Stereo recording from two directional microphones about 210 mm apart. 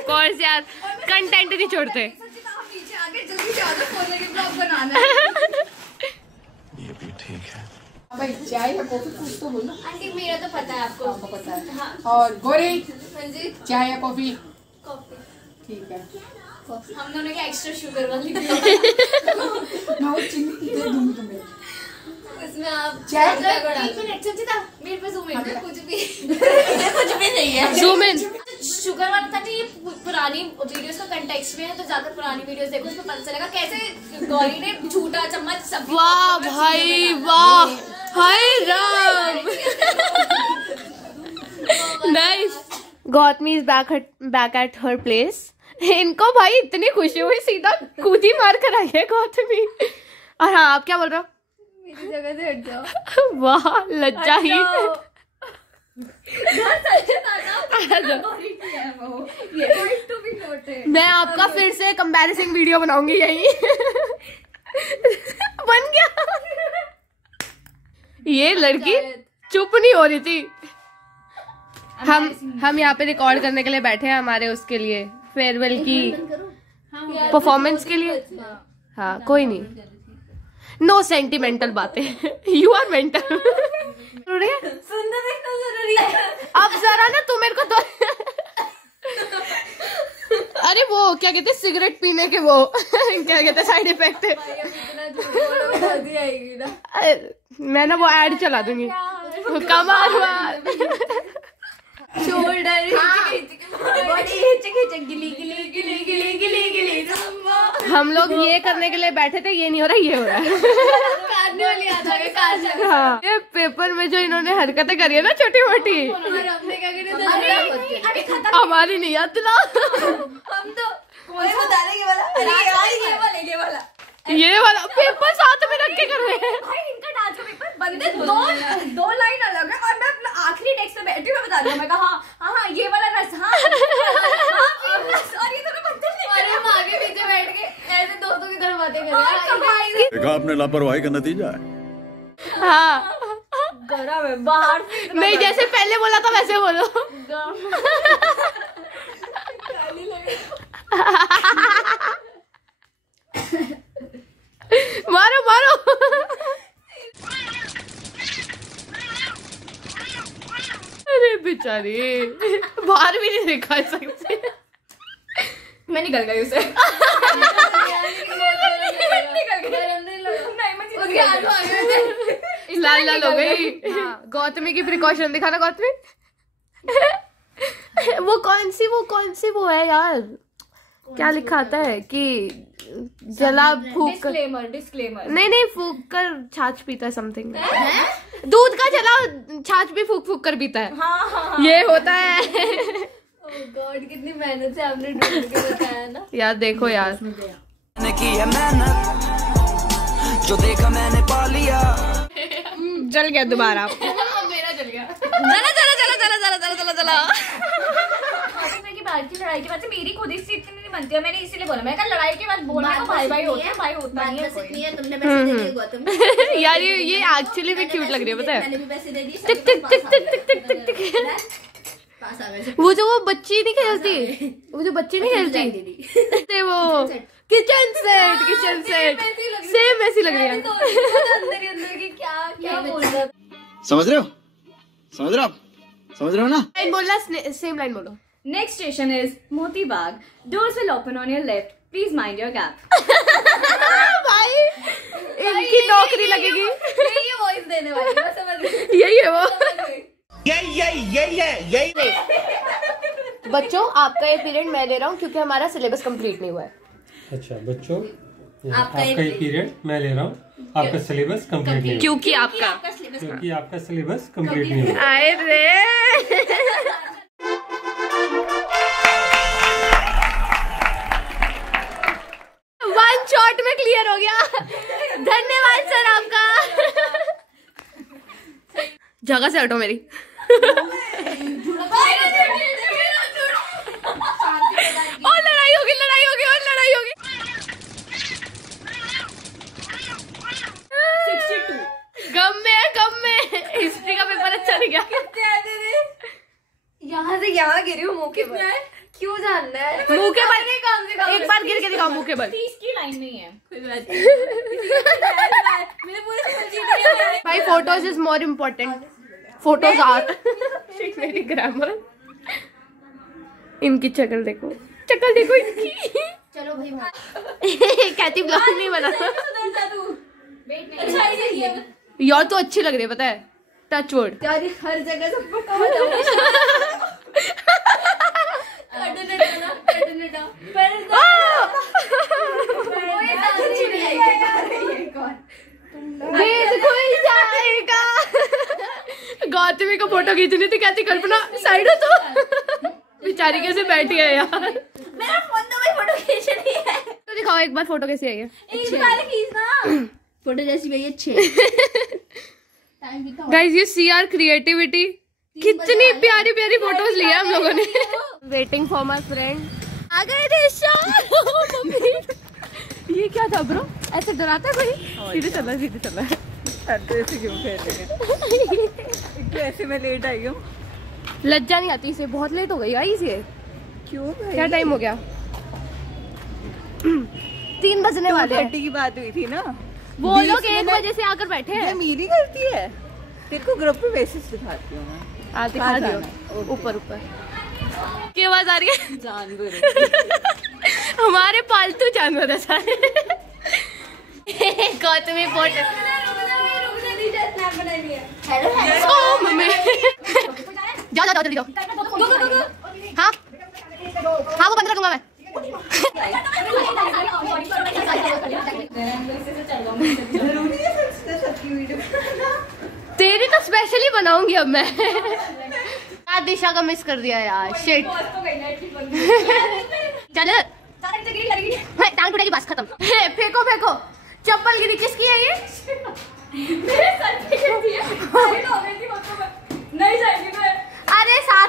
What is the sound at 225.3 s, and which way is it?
A woman's voice, centre (ahead or behind).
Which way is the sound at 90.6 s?
25° left (ahead or behind).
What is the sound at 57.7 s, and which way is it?
Speech, 40° left (ahead or behind).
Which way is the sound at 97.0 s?
10° left (ahead or behind).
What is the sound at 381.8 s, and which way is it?
A woman's voice, 15° right (ahead or behind).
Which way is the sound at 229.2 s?
25° left (ahead or behind).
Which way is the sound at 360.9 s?
35° left (ahead or behind).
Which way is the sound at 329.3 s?
5° right (ahead or behind).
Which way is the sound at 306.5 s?
15° left (ahead or behind).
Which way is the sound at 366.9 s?
10° right (ahead or behind).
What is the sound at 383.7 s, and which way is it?
Speech, 10° right (ahead or behind).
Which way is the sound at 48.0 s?
5° left (ahead or behind).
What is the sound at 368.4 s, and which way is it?
A woman's voice, 15° left (ahead or behind).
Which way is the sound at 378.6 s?
10° right (ahead or behind).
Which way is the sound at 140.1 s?
Centre (ahead or behind).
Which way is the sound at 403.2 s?
Centre (ahead or behind).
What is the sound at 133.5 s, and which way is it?
Chuckle, centre (ahead or behind).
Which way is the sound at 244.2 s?
20° left (ahead or behind).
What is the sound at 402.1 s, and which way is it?
Speech, 40° left (ahead or behind).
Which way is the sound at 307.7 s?
Centre (ahead or behind).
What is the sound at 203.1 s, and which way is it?
A woman's voice, 5° left (ahead or behind).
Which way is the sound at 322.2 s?
Centre (ahead or behind).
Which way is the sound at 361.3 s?
25° left (ahead or behind).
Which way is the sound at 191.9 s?
Centre (ahead or behind).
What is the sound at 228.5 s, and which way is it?
A woman's voice, 10° left (ahead or behind).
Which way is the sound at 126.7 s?
5° right (ahead or behind).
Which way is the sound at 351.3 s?
5° left (ahead or behind).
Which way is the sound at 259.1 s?
5° left (ahead or behind).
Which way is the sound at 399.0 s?
Centre (ahead or behind).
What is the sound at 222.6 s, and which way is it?
A woman's voice, centre (ahead or behind).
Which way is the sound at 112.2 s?
10° left (ahead or behind).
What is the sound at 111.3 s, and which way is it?
A woman's voice, 35° left (ahead or behind).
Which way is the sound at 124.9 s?
5° right (ahead or behind).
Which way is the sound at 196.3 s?
Centre (ahead or behind).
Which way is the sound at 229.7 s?
5° left (ahead or behind).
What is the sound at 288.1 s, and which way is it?
Cat, centre (ahead or behind).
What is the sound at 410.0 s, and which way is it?
A woman's voice, 5° left (ahead or behind).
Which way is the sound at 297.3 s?
Centre (ahead or behind).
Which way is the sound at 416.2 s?
10° right (ahead or behind).